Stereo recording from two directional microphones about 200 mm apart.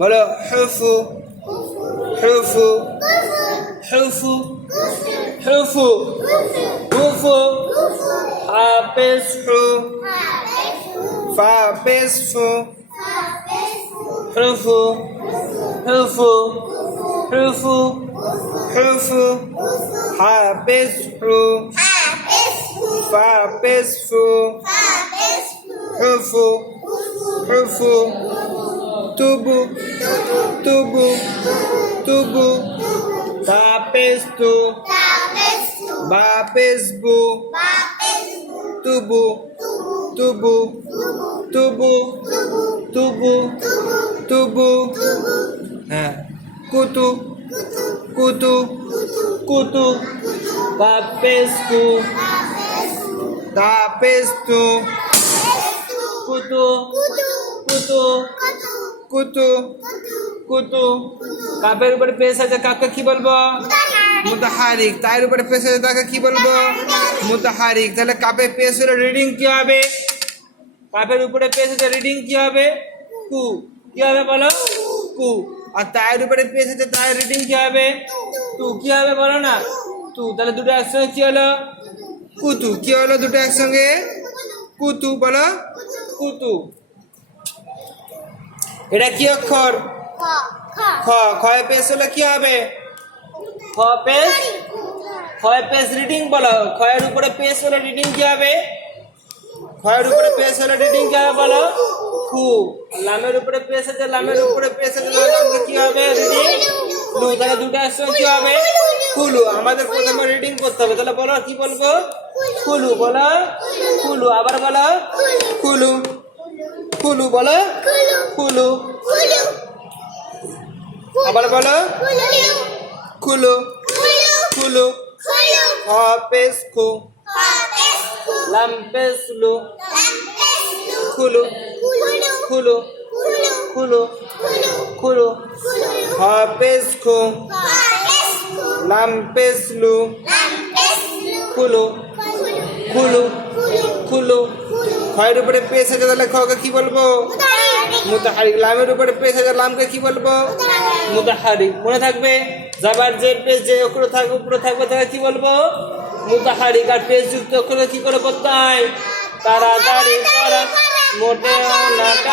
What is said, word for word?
বলো হুফু হুফু হুফু হুফু হুফু হাফেজ হু ফাফেজ ফু হুফু হুফু হুফু হুফু হাফেজ হু ফাফেজ ফু হুফু হুফু tubu tubu tubu tapestu bapesbu tubu tubu tubu tubu tubu nah kutu kutu kutu tapesku tapestu kutu kutu কুতু কুতু কাপের উপরে পেশ আছে কাকে কি বলবো মুতাহারিক তার উপরে পেশ আছে তাকে কি বলবো মুতাহারিক তাহলে কাপে পেশ হলে রিডিং কি হবে কাপের উপরে পেশ আছে রিডিং কি হবে কু কি হবে বলো কু আর তার উপরে পেশ আছে তার রিডিং কি হবে তু কি হবে বলো না তু তাহলে দুটো একসঙ্গে কি হলো কুতু কি হলো দুটো একসঙ্গে কুতু বলো কুতু এটা কি অক্ষর খ খয় পেশ হলে কি হবে খ পেশ খয় পেশ রিডিং বলো খয়ের উপরে পেশ হলে রিডিং কি হবে খয়ের উপরে পেশ হলে রিডিং কি হবে বলো খু লামের উপরে পেশ আছে লামের উপরে পেশ আছে কি হবে রিডিং লু তাহলে দুটো একসঙ্গে কি হবে কুলু আমাদের প্রথমে রিডিং করতে হবে তাহলে বলো কি বলবো কুলু বলো কুলু আবার বলো কুলু কুলু বলো কুলু আবার বলো কুলু কুলু হাফেজ কু লামপেস লু কুলু কুলু কুলু কুলু হাফেজ কু লামপেস লু কুলু কুলু কুলু খয়ের উপরে পেশ আছে তাহলে খকে কি বলবো মুতাহারিক লামের উপরে পেশ আছে লামকে কি বলবো মুতাহারিক মনে থাকবে জাবার জের পেশ যে অক্ষর থাকবে উপরে থাকবে তাকে কি বলবো মুতাহারিক আর পেশ যুক্ত অক্ষরকে কি করে করতে হয় তাড়াতাড়ি করা মোটেও না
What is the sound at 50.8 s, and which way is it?
Speech, 45° right (ahead or behind).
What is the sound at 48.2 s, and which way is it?
Speech, 50° right (ahead or behind).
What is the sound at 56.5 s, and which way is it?
Speech, 40° right (ahead or behind).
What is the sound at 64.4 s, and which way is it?
Speech, 55° right (ahead or behind).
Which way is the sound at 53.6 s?
45° right (ahead or behind).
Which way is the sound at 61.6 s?
50° right (ahead or behind).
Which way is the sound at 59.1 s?
50° right (ahead or behind).